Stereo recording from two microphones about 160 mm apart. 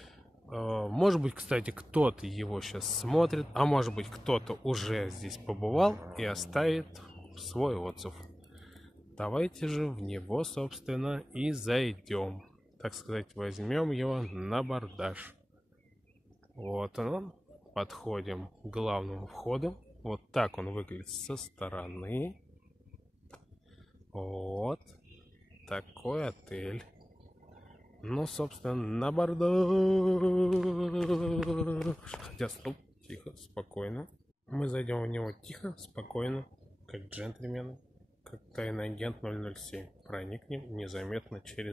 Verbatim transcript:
Может быть, кстати, кто-то его сейчас смотрит, а может быть, кто-то уже здесь побывал и оставит свой отзыв. Давайте же в него, собственно, и зайдем. Так сказать, возьмем его на абордаж. Вот он. Подходим к главному входу. Вот так он выглядит со стороны. Вот. Такой отель. Ну, собственно, на абордаж. Хотя, стоп, тихо, спокойно. Мы зайдем в него тихо, спокойно, как джентльмены, как тайный агент ноль ноль семь. Проникнем незаметно через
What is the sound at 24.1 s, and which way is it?
Speech, 5° left (ahead or behind).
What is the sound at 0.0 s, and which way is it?
Speech, centre (ahead or behind).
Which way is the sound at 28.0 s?
5° left (ahead or behind).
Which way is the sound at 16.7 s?
5° right (ahead or behind).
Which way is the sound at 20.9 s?
5° left (ahead or behind).